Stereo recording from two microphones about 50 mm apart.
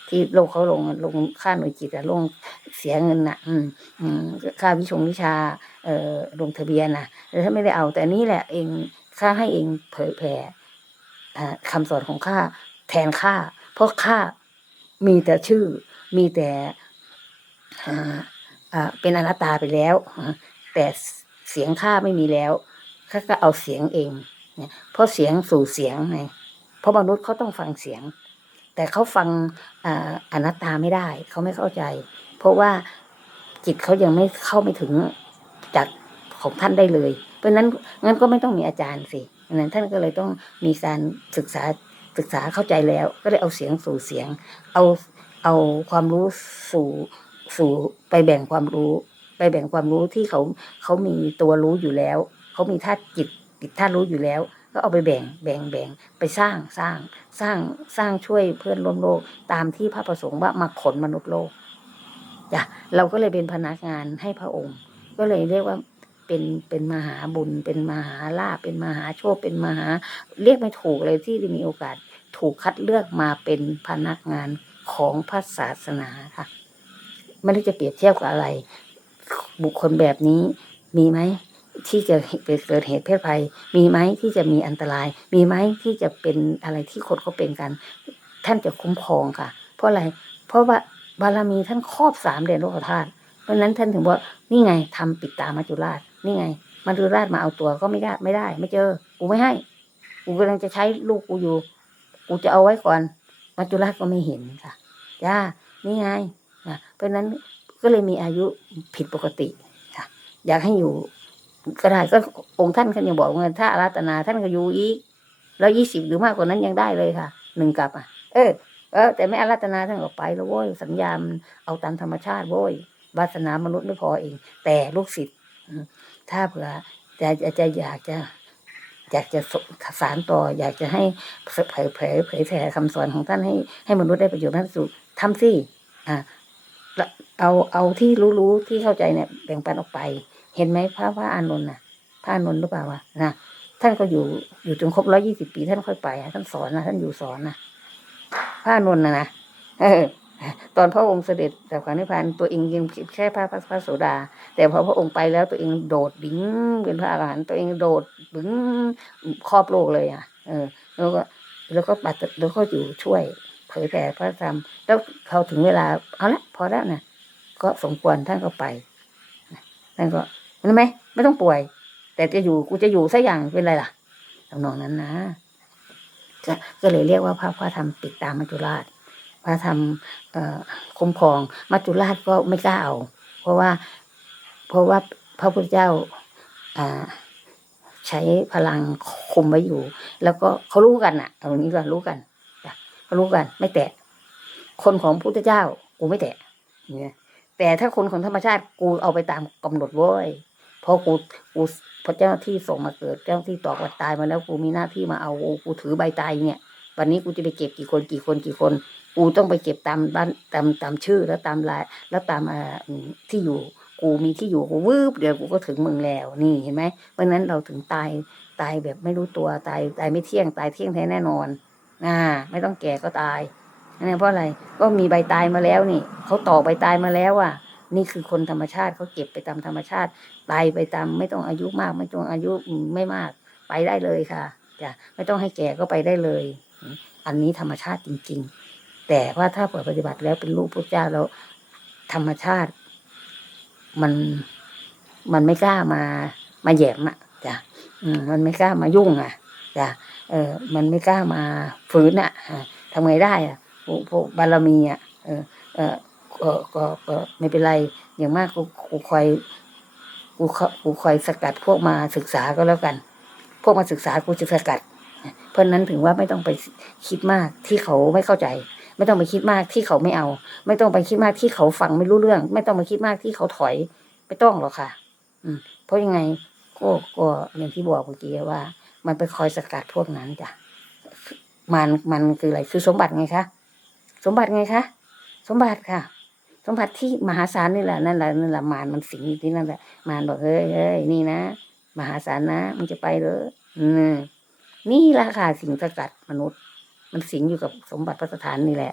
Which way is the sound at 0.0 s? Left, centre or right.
Centre.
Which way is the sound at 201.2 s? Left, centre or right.
Centre.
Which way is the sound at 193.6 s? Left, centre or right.
Centre.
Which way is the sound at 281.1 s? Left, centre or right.
Centre.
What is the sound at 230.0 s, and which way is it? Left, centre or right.
Speech, centre.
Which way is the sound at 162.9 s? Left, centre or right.
Centre.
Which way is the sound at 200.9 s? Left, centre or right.
Left.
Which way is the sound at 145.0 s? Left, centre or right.
Centre.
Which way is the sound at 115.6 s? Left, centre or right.
Centre.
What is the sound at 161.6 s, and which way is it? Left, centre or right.
Speech, centre.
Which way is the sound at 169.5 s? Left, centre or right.
Centre.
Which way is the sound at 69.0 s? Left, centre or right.
Centre.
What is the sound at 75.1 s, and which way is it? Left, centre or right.
Speech, centre.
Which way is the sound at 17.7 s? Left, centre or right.
Centre.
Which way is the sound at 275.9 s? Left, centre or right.
Centre.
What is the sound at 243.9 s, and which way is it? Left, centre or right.
Speech, centre.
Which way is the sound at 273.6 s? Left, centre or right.
Centre.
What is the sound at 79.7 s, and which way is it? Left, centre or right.
Speech, centre.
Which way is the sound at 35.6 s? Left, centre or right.
Centre.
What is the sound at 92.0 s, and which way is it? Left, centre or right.
A woman's voice, centre.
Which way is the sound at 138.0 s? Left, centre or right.
Centre.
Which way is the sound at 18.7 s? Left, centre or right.
Centre.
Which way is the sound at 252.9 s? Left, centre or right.
Centre.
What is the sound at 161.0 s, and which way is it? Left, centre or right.
Speech, centre.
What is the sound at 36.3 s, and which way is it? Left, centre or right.
A woman's voice, centre.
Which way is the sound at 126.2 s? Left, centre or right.
Centre.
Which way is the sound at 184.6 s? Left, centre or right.
Centre.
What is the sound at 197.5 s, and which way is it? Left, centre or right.
Speech, centre.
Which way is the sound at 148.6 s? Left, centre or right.
Centre.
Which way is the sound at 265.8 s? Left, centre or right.
Centre.